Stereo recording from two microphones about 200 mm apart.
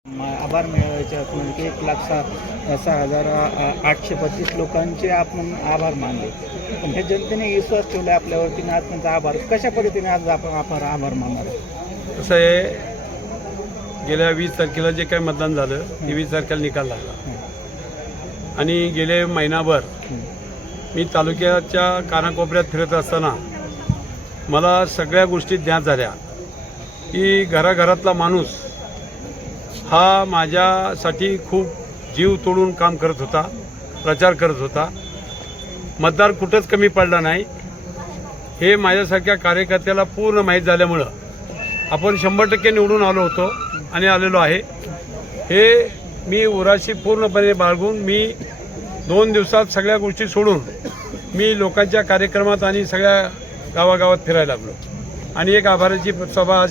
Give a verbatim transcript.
आभार मेळाव्याच्या आपण एक लाख सहा सहा हजार आठशे पस्तीस लोकांचे आपण आभार मानले. पण हे जनतेने विश्वास ठेवला आपल्यावरती, आज त्यांचा आभार कशा पद्धतीने आज आपण आपण आभार मानणार? कसं आहे, गेल्या वीस तारखेला जे काही मतदान झालं ते वीस तारखेला निकाल लागला आणि गेले महिनाभर मी तालुक्याच्या कानाकोपऱ्यात फिरत असताना मला सगळ्या गोष्टी ज्ञात झाल्या की घराघरातला माणूस हा माझ्यासाठी खूप जीव तोडून काम करत होता, प्रचार करत होता. मतदार कुठंच कमी पडला नाही हे माझ्यासारख्या कार्यकर्त्याला पूर्ण माहीत झाल्यामुळं आपण शंभर टक्के निवडून आलो होतो आणि आलेलो आहे. हे मी उराशी पूर्णपणे बाळगून मी दोन दिवसात सगळ्या गोष्टी सोडून मी लोकांच्या कार्यक्रमात आणि सगळ्या गावागावात फिरायला लागलो आणि एक आभाराची सभा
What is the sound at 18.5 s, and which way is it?
Speech, 5° left (ahead or behind).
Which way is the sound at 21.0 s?
5° left (ahead or behind).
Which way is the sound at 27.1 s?
10° left (ahead or behind).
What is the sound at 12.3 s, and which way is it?
Speech, 10° left (ahead or behind).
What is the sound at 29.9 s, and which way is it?
Speech, 5° left (ahead or behind).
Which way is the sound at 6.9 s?
50° left (ahead or behind).